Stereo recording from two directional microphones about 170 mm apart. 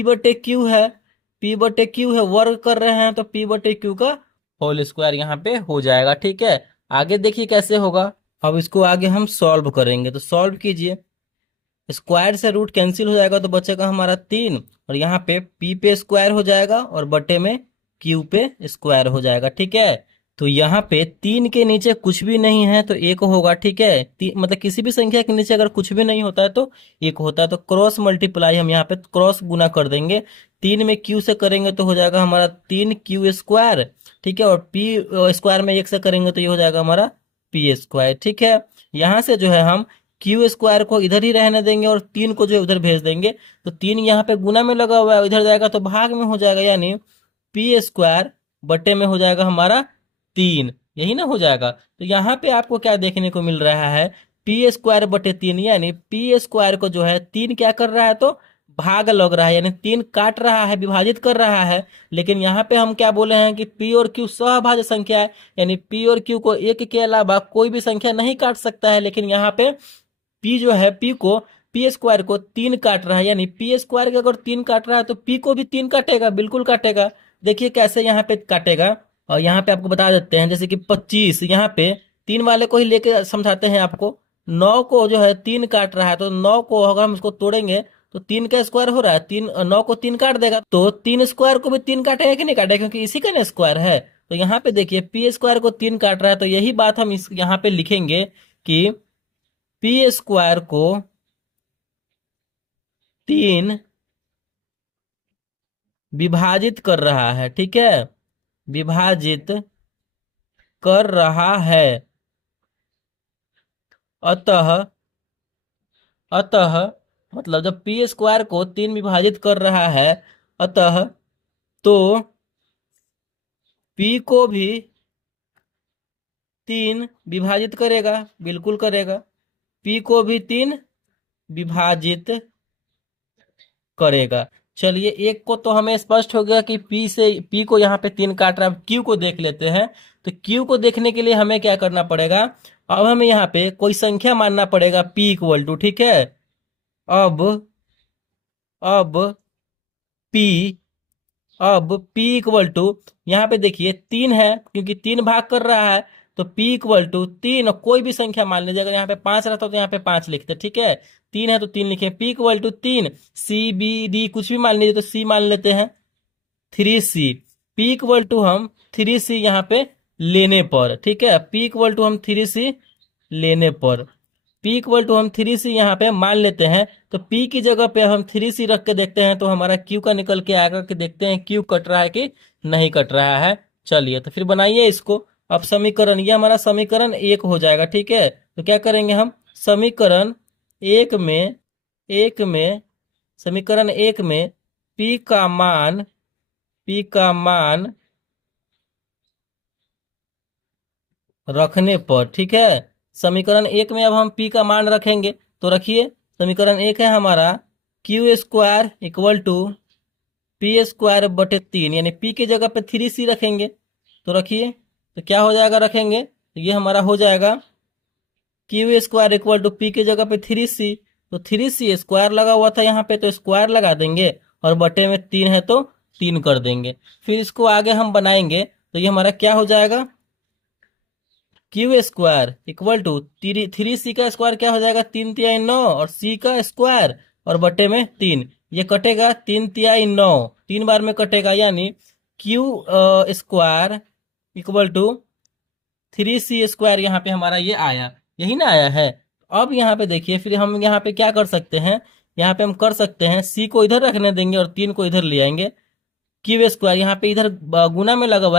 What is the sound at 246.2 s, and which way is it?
Speech, 45° left (ahead or behind).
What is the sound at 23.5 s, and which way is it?
Speech, 55° left (ahead or behind).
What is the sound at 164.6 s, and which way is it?
Speech, 40° left (ahead or behind).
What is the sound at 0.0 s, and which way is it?
Speech, 45° left (ahead or behind).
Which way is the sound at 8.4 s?
45° left (ahead or behind).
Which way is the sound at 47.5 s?
50° left (ahead or behind).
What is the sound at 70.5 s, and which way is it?
Speech, 40° left (ahead or behind).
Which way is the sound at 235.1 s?
45° left (ahead or behind).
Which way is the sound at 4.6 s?
30° left (ahead or behind).